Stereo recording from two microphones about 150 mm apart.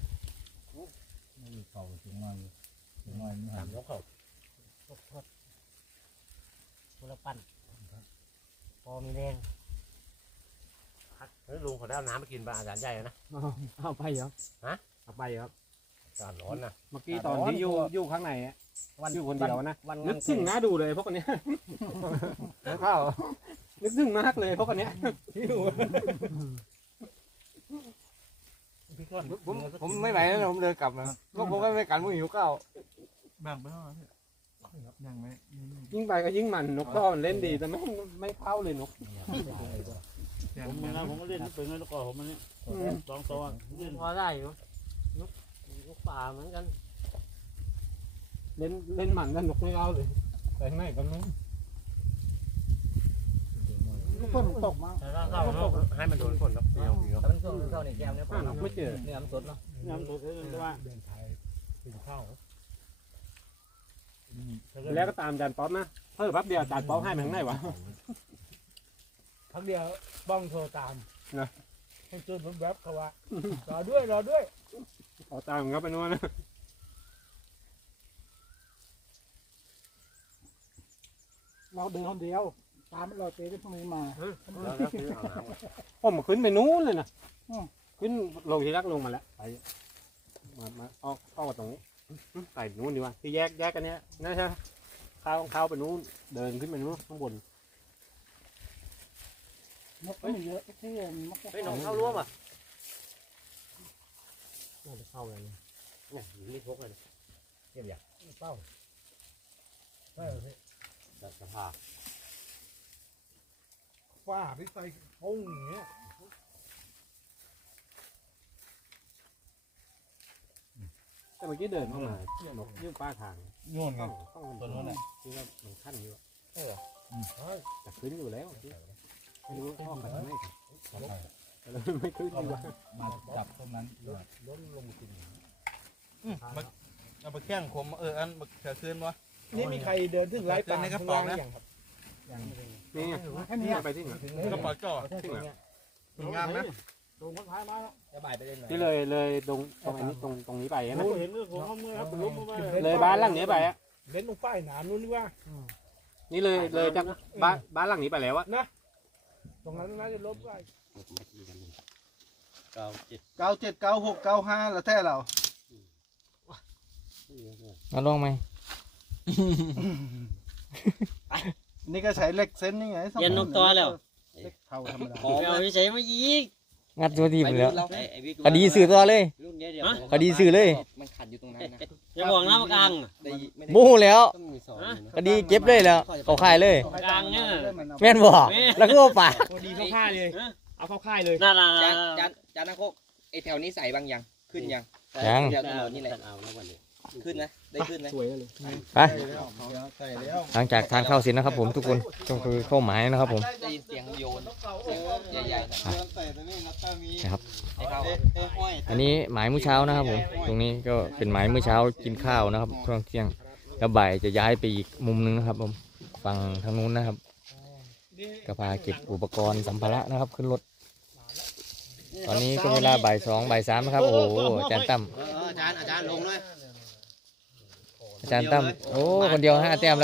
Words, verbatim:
นี่เขาถึงมันถึงมันสามยกเขาตกทอดกุละปั้นพอมีแรงลุงเขาได้น้ำมากินปลาอาจารย์ใหญ่นะเอาไปเหรอฮะเอาไปครับอากาศร้อนนะเมื่อกี้ตอนที่อยู่อยู่ข้างในอยู่คนเดียวนะนึกถึงน่าดูเลยพวกคนนี้ข้าวนึกถึงมากเลยพวกคนนี้ผมผมไม่ไหวแล้วผมเดินกลับนะพวกผมไม่ไปกันมึงหิวข้าวแบ่งไปเท่าไหร่ยังไหมยิ่งไปก็ยิ่งมันนกก็มันเล่นดีแต่ไม่ไม่เข้าเลยนกผมนะผมก็เล่นเป็นไงแล้วก็ผมมันนี่สองตัวเล่นพอได้อยู่นกนกป่าเหมือนกันเล่นเล่นมันกันนกไม่เอาเลยแต่ไม่ก็ไม่ฝนตกมากให้มันโดนฝนแล้วเดียวเดียวมันช่วงเท่านี้แก้มเนี่ยฝนไม่เจอเนี่ยน้ำสดเนาะน้ำสดเลยว่าเดินไทยเป็นข้าวแล้วก็ตามจานป๊อปนะเพิ่มพักเดียวจานป๊อปให้มันไหนวะพักเดียวบ้องโทรตามนะให้จูนผมแบบเขาว่ารอด้วยรอด้วยขอตามผมครับไปนู่นนะเราเดินคนเดียวตามเราเตะพวกนี้มาผมขึ้นไปนู้นเลยนะขึ้นลงที่รักลงมาแล้วไปมามาออกออกตรงนี้ไปนู้นดีกว่าที่แยกแยกกันเนี้ยนะใช่เข้าเข้าไปนู้นเดินขึ้นไปนู้นข้างบนนกไม่เยอะที่ไอ้นกเข้าร่วมอ่ะน่าจะเข้าอะไรเนี่ยเนี่ยรีบพกเลยเยี่ยมอย่างเป้าใช่เลยจัดสภาพฝ้าที่ใส่พุ่งอย่างเงี้ยแต่เมื่อกี้เดินเข้ามาหนกยื่นป้าทางโยนกันตัวนู้นน่ะที่ว่ามันขั้นอยู่ใช่เหรอจับขึ้นอยู่แล้วไม่รู้ข้อกันไม่ไม่ขึ้นดีกว่ามาจับตรงนั้นล้นลงกินมาเอาไปแข้งผมเอออันมาเกิดขึ้นวะนี่มีใครเดินถึงไร้ปลาในกระป๋องนะนี่แค่นี้ไปที่ไหนกระป๋องจ่อที่ไหนถึงงามนะตรงข้างท้ายมาจะบ่ายไปเล่นที่เลยเลยตรงตรงนี้ตรงตรงนี้ไปนะเห็นเรื่องของเขาเมื่อครับเลยบ้านหลังนี้ไปอะเล่นตรงป้ายหนามนู้นดีกว่านี่เลยเลยจากบ้านบ้านหลังนี้ไปแล้วอะนะตรงนั้นน่าจะลบได้เก้าเจ็ดเก้าเจ็ดเก้าหกเก้าห้าแล้วแท้เราเอาลงไหมนี่ก็ใช้เล็กเส้นนี่ไงยันนกตัวแล้วเล็กเท่าธรรมดาเอาไปใช้มาอีกงัดตัวดีไปแล้วคดีสื่อตัวเลยคดีสื่อเลยมันขัดอยู่ตรงนั้นนะอย่าบอกนะมากลางมู้แล้วคดีเก็บเลยแล้วเขาค่ายเลยกลางเนี่ยแม่นบอกแล้วก็ป่าคดีเข้าค่ายเลยเอาเข้าค่ายเลยจานจานจานนักโคกไอแถวนี้ใส่บางอย่างขึ้นยังยังแถวถนนนี่แหละขึ้นนะได้ขึ้นไหมไปหลังจากทานข้าวเสร็จนะครับผมทุกคนก็คือข้าวหมายนะครับผมได้ยินเสียงโยนใหญ่ๆนะครับอันนี้หมายมื้อเช้านะครับผมตรงนี้ก็เป็นหมายมื้อเช้ากินข้าวนะครับช่วงเที่ยงแล้วบ่ายจะย้ายไปอีกมุมนึงนะครับผมฝั่งทางนู้นนะครับก็พาเก็บอุปกรณ์สัมภาระนะครับขึ้นรถตอนนี้ก็เวลาบ่ายสองบ่ายสามนะครับโอ้โหอาจารย์ตั้มอาจารย์อาจารย์ลงเลยอาจารย์ตั้มโอ้คนเดียวห้าแต้ม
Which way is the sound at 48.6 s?
20° left (ahead or behind).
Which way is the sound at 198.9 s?
15° left (ahead or behind).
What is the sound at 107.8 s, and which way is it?
Speech, 50° right (ahead or behind).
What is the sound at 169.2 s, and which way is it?
Speech, 90° left.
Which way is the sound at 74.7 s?
Centre (ahead or behind).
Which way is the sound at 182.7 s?
35° left (ahead or behind).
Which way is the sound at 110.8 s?
65° right (ahead or behind).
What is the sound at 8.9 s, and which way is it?
Speech, 10° left (ahead or behind).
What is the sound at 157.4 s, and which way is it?
Speech, 20° left (ahead or behind).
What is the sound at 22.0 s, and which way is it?
Speech, 20° right (ahead or behind).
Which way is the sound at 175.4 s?
35° left (ahead or behind).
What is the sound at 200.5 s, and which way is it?
Speech, 10° left (ahead or behind).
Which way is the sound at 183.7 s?
10° left (ahead or behind).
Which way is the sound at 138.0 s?
5° left (ahead or behind).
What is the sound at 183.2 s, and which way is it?
Speech, 90° left.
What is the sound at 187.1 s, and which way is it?
Speech, 40° left (ahead or behind).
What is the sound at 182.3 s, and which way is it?
Speech, 50° left (ahead or behind).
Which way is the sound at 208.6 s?
35° right (ahead or behind).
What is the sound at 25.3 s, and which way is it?
Speech, 45° right (ahead or behind).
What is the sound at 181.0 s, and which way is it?
Speech, 90° left.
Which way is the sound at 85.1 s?
25° left (ahead or behind).